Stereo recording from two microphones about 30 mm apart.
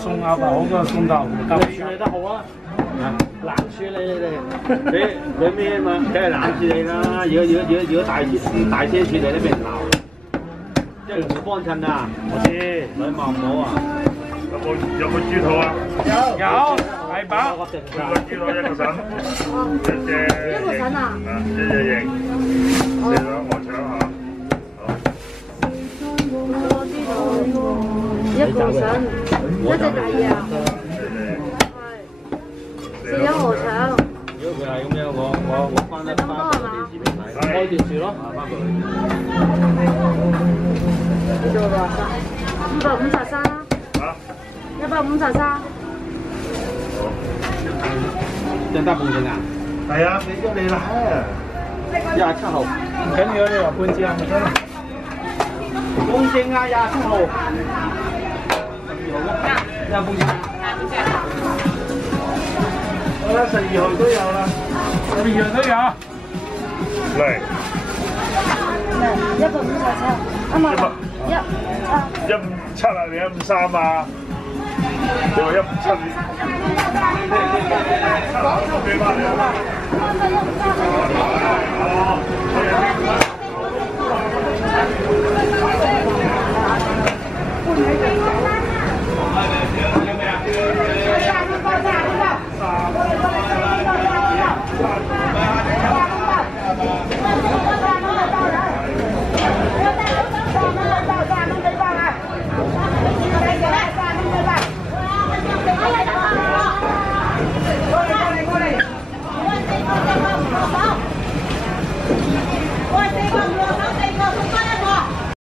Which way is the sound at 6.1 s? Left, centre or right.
Centre.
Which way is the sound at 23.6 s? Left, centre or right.
Centre.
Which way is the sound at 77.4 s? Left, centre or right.
Right.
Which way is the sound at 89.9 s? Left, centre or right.
Left.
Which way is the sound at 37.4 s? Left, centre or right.
Centre.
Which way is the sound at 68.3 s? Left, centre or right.
Centre.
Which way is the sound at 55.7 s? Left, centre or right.
Centre.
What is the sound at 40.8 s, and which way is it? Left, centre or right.
Vehicle, centre.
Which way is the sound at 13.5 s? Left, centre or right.
Centre.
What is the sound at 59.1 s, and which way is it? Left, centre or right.
Speech, left.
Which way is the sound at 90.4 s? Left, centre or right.
Left.